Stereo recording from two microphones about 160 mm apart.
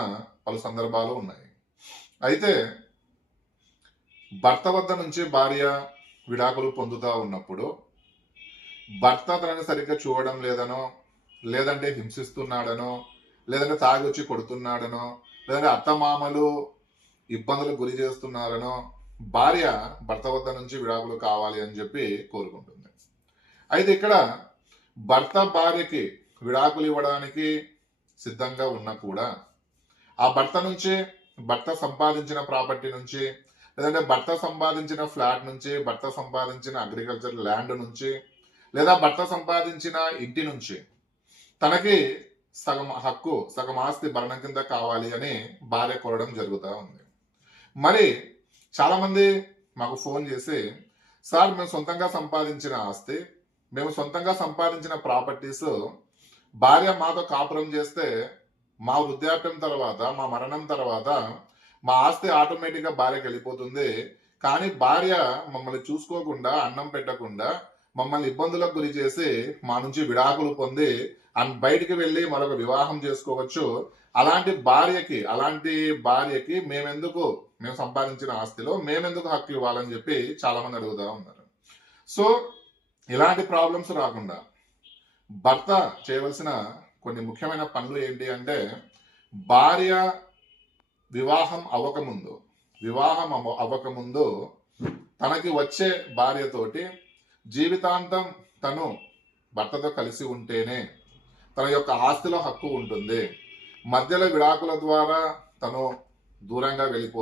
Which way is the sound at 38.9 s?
5° right (ahead or behind).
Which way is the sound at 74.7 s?
5° right (ahead or behind).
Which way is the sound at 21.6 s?
5° right (ahead or behind).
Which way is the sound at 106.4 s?
10° right (ahead or behind).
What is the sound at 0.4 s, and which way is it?
Speech, 5° right (ahead or behind).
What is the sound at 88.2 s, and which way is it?
Speech, 10° right (ahead or behind).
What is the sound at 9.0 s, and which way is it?
Speech, 10° right (ahead or behind).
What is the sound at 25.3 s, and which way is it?
Speech, 20° right (ahead or behind).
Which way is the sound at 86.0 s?
15° right (ahead or behind).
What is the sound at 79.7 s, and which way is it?
Speech, 5° right (ahead or behind).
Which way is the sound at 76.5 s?
15° right (ahead or behind).